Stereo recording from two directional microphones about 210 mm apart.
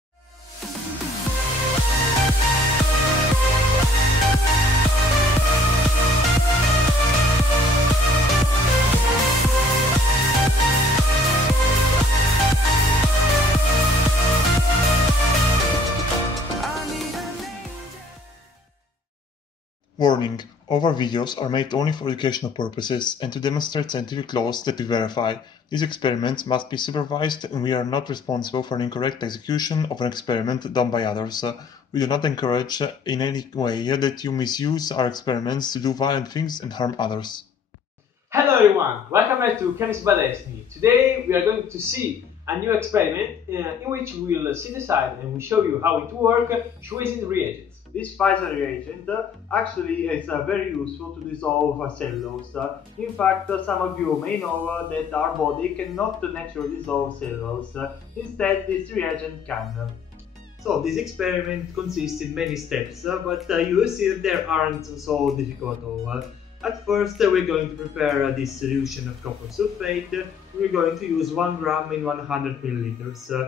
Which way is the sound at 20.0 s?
20° left (ahead or behind).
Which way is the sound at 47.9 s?
5° left (ahead or behind).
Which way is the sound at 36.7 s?
20° left (ahead or behind).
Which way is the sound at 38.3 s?
10° right (ahead or behind).